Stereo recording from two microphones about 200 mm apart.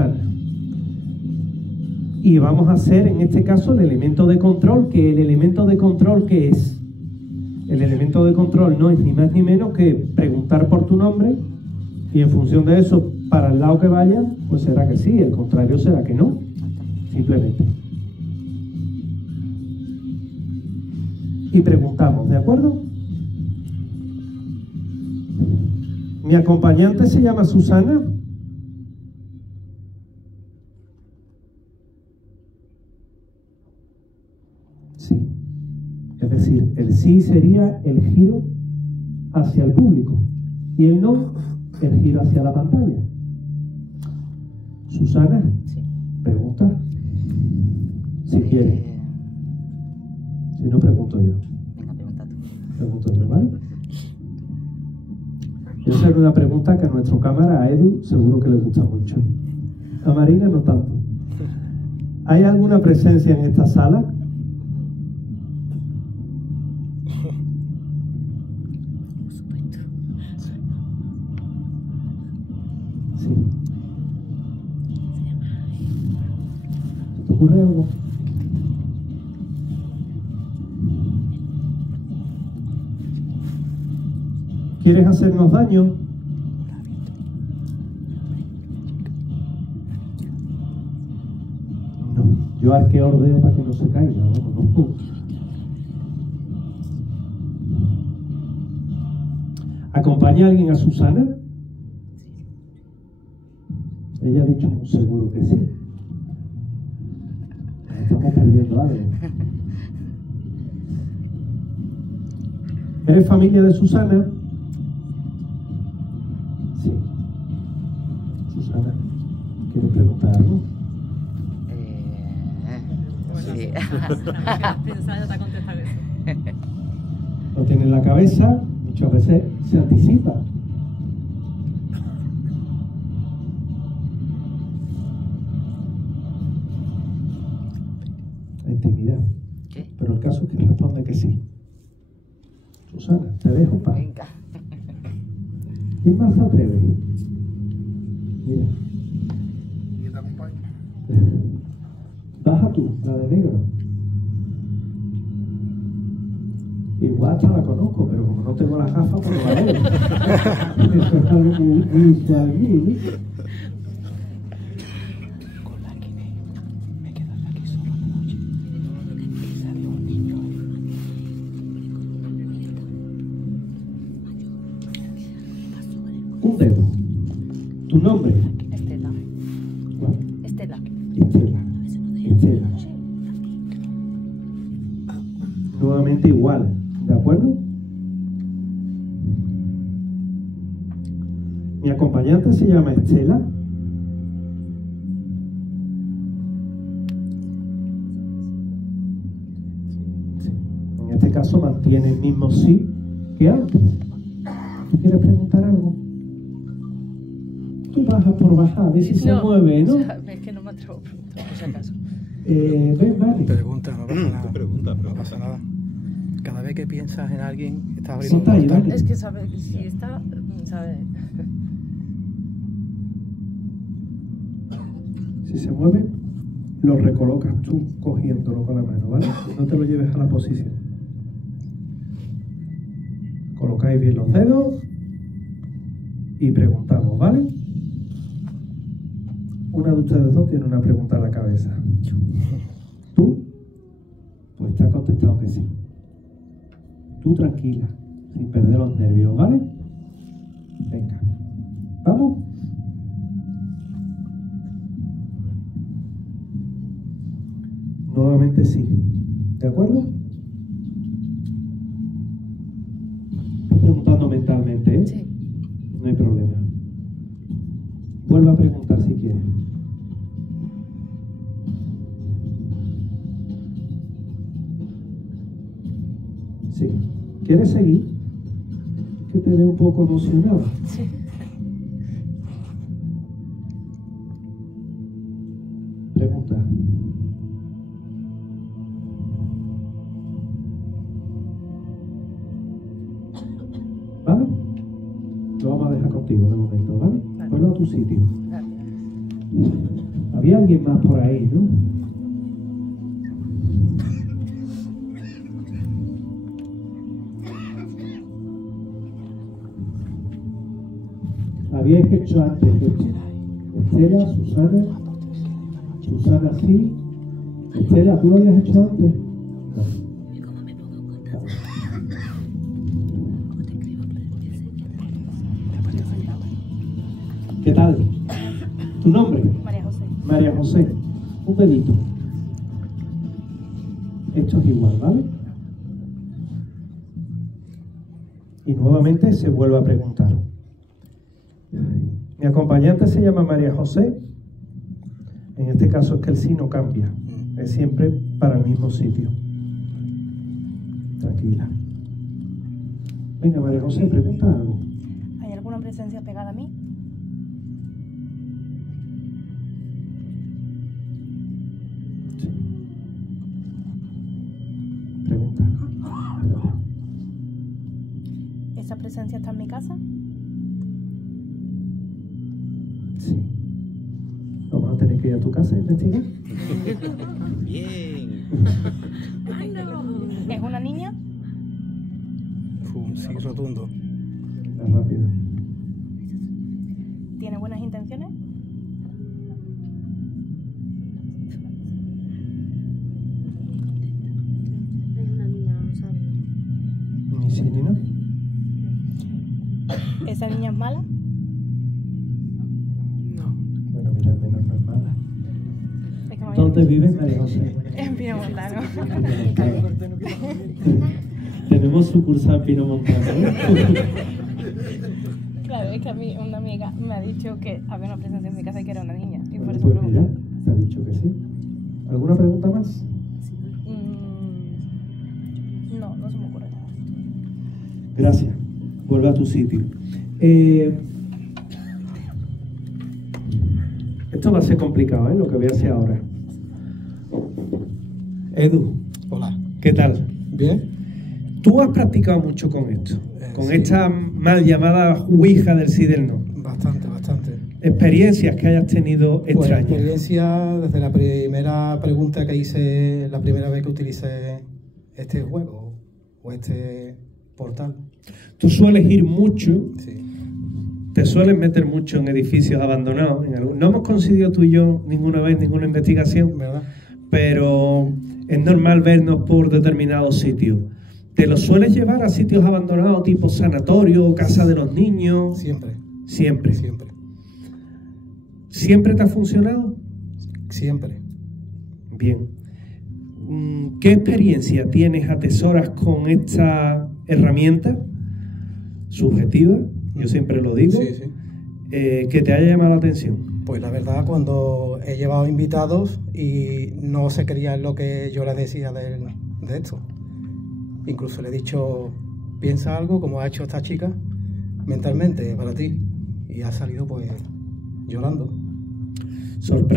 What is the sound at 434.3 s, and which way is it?
Speech, 10° left (ahead or behind).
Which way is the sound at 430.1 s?
55° right (ahead or behind).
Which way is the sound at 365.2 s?
15° right (ahead or behind).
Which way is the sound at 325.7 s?
15° left (ahead or behind).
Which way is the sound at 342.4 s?
15° right (ahead or behind).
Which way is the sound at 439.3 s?
20° right (ahead or behind).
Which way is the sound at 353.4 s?
25° right (ahead or behind).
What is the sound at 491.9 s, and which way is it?
Speech, 45° right (ahead or behind).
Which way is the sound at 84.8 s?
20° right (ahead or behind).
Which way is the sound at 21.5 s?
15° right (ahead or behind).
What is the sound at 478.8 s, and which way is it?
A man's voice, 50° right (ahead or behind).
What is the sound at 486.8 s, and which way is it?
Music, 45° right (ahead or behind).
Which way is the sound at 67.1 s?
25° right (ahead or behind).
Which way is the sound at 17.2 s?
45° left (ahead or behind).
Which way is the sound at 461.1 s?
50° right (ahead or behind).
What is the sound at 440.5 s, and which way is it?
Speech, 20° right (ahead or behind).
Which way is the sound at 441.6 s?
50° right (ahead or behind).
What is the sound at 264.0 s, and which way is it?
Music, 45° right (ahead or behind).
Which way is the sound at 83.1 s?
15° right (ahead or behind).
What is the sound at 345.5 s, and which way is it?
Speech, 15° right (ahead or behind).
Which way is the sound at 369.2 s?
15° left (ahead or behind).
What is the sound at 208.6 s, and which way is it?
Speech, 25° right (ahead or behind).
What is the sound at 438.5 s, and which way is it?
Speech, 25° right (ahead or behind).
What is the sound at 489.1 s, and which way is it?
Speech, 45° right (ahead or behind).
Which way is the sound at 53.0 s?
20° right (ahead or behind).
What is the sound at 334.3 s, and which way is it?
A man's voice, 25° right (ahead or behind).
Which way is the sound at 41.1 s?
60° left (ahead or behind).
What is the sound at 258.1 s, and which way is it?
A man's voice, 15° right (ahead or behind).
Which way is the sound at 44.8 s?
20° right (ahead or behind).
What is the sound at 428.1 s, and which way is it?
A man's voice, 35° right (ahead or behind).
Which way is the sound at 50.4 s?
20° right (ahead or behind).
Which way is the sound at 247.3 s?
30° right (ahead or behind).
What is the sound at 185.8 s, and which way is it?
Speech, 20° right (ahead or behind).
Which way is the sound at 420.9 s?
35° right (ahead or behind).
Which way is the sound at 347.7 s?
15° right (ahead or behind).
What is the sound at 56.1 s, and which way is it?
Speech, 20° right (ahead or behind).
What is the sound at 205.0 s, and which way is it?
Speech, 15° right (ahead or behind).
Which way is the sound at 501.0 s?
15° right (ahead or behind).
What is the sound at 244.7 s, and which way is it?
Speech, 30° right (ahead or behind).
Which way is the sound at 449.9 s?
15° right (ahead or behind).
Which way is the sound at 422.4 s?
15° right (ahead or behind).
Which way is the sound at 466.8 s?
50° right (ahead or behind).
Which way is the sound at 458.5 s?
45° right (ahead or behind).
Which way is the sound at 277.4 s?
20° right (ahead or behind).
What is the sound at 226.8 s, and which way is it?
Speech, 5° right (ahead or behind).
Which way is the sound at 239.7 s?
15° right (ahead or behind).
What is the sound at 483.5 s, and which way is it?
A man's voice, 50° right (ahead or behind).